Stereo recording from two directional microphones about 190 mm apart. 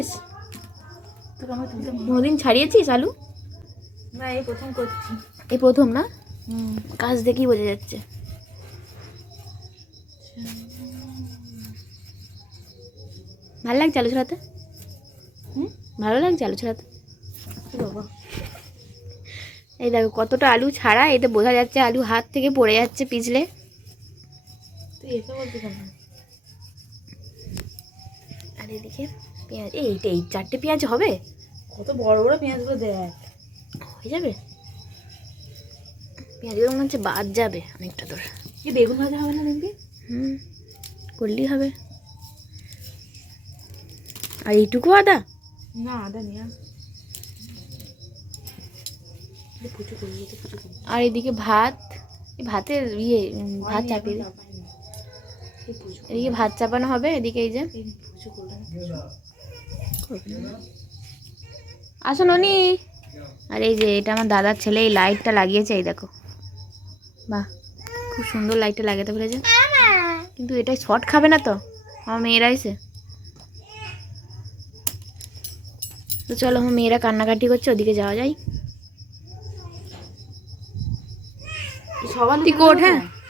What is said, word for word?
কোনোদিন ছাড়িয়েছিস আলু? না, এই প্রথম করছি। এই প্রথম না? হুম, কাজ দেখেই বোঝা যাচ্ছে। ভালো লাগছে আলু ছাড়াতে? হুম, ভালো লাগছে আলু ছাড়াতে। বাবা, এই দেখো কতটা আলু ছাড়া, এতে বোঝা যাচ্ছে আলু হাত থেকে পড়ে যাচ্ছে পিছলে। তুই এসে বলছি কেন? আর এদিকে পেঁয়াজ, এইটা এই চারটে পেঁয়াজ হবে? কত বড় বড় পেঁয়াজগুলো দেখ, হয়ে যাবে। পেঁয়াজগুলো মনে হচ্ছে বাদ যাবে অনেকটা। তোর এই বেগুন ভাজা হবে না দেখবি? হুম, করলেই হবে। আর এইটুকু আদা? না, আদা নিয়ে আর এদিকে ভাত, এই ভাতের ইয়ে ভাত চাপিয়ে, এদিকে ভাত চাপানো হবে। এদিকে এই যে আসো ননি। আর এই যে এটা আমার দাদার ছেলে এই লাইটটা লাগিয়েছে, এই দেখো, বাহ খুব সুন্দর লাইটটা লাগাতে পেরেছে। কিন্তু এটাই শর্ট খাবে না তো, আমার মেয়েরা এসে। তো চলো, আমার মেয়েরা কান্নাকাটি করছে, ওদিকে যাওয়া যায়। সবাই তুই কোট, হ্যাঁ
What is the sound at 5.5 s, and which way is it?
A woman's voice, 10° left (ahead or behind).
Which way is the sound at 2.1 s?
10° left (ahead or behind).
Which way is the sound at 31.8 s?
40° right (ahead or behind).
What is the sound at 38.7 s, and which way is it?
Speech, 40° right (ahead or behind).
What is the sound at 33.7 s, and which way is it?
Speech, 30° left (ahead or behind).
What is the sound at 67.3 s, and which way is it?
A woman's voice, 15° left (ahead or behind).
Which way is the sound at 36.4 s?
15° left (ahead or behind).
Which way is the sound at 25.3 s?
Centre (ahead or behind).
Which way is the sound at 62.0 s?
15° left (ahead or behind).